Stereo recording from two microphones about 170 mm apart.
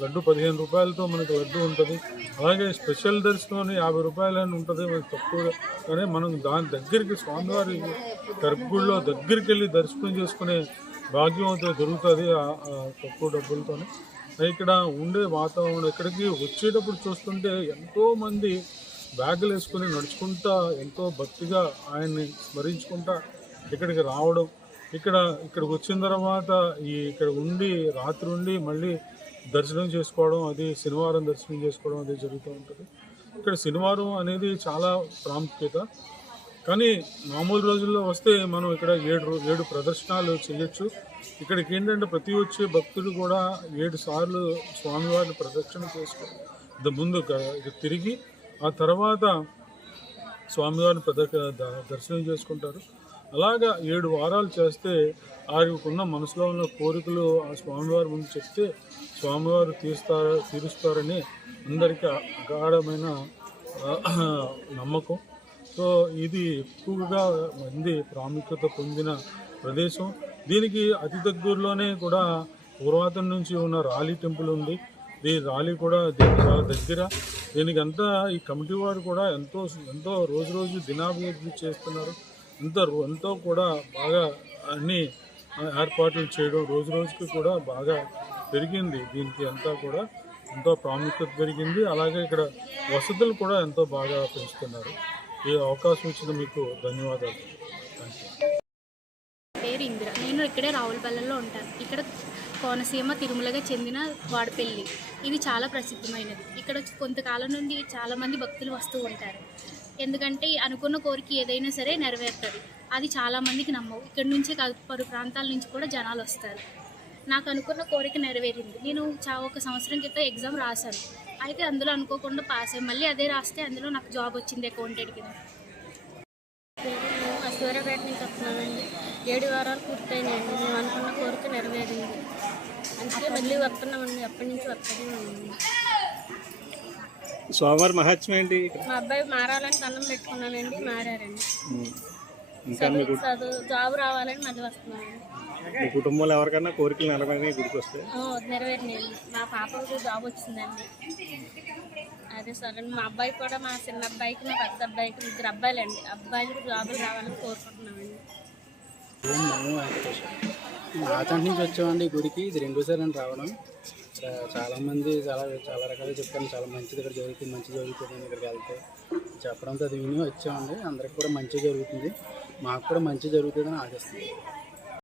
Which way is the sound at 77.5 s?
Centre (ahead or behind).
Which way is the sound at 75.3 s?
Centre (ahead or behind).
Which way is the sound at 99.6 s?
5° left (ahead or behind).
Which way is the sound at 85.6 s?
5° left (ahead or behind).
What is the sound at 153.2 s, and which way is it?
Speech, 5° left (ahead or behind).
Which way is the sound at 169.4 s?
10° left (ahead or behind).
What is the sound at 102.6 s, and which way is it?
A woman's voice, 5° left (ahead or behind).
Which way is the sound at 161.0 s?
10° left (ahead or behind).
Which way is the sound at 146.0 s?
40° right (ahead or behind).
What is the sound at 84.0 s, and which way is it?
A man's voice, 5° left (ahead or behind).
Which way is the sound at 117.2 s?
5° left (ahead or behind).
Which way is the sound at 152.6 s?
5° left (ahead or behind).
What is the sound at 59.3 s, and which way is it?
Speech, 5° left (ahead or behind).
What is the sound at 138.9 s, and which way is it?
Speech, centre (ahead or behind).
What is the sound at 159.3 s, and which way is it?
Speech, 30° left (ahead or behind).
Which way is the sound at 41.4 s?
5° left (ahead or behind).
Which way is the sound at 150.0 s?
Centre (ahead or behind).